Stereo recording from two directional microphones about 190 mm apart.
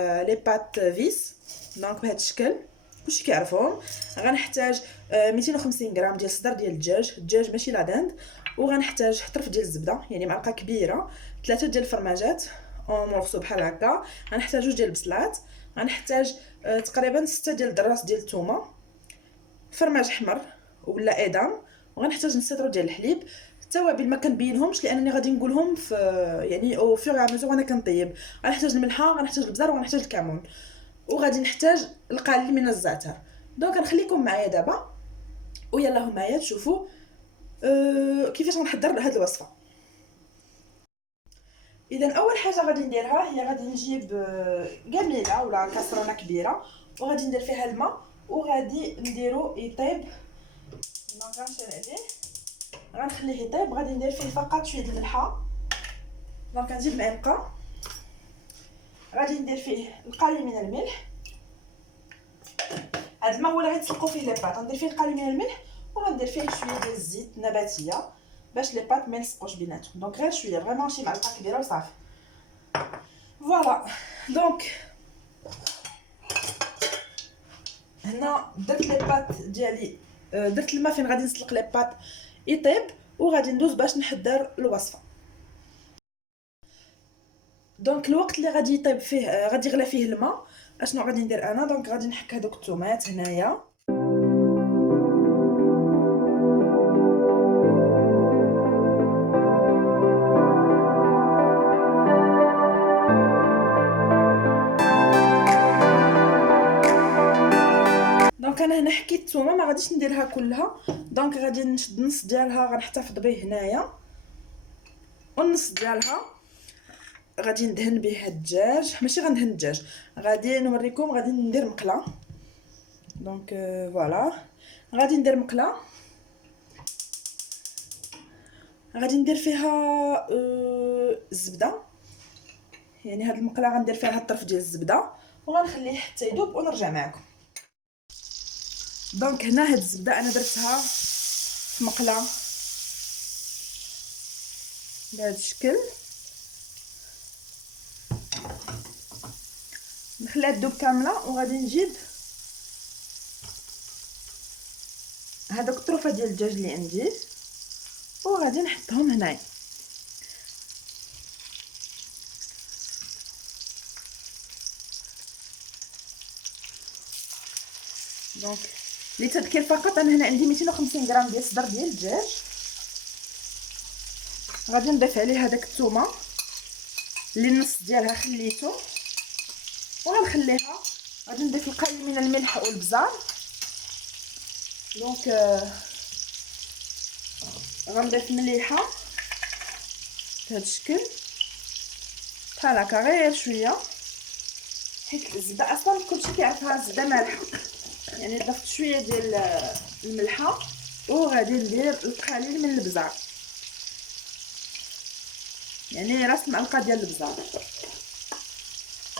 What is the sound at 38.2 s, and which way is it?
Speech, 45° left (ahead or behind).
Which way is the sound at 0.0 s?
60° left (ahead or behind).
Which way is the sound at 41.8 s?
60° left (ahead or behind).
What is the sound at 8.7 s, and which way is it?
Speech, 55° left (ahead or behind).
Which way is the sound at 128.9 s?
45° left (ahead or behind).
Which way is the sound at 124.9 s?
45° left (ahead or behind).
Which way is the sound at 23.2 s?
45° left (ahead or behind).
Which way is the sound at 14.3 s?
55° left (ahead or behind).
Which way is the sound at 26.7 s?
50° left (ahead or behind).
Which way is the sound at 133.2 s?
65° left (ahead or behind).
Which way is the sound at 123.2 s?
30° left (ahead or behind).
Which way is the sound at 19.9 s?
55° left (ahead or behind).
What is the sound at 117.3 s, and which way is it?
Speech, 50° left (ahead or behind).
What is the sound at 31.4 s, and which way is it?
Speech, 50° left (ahead or behind).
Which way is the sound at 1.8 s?
55° left (ahead or behind).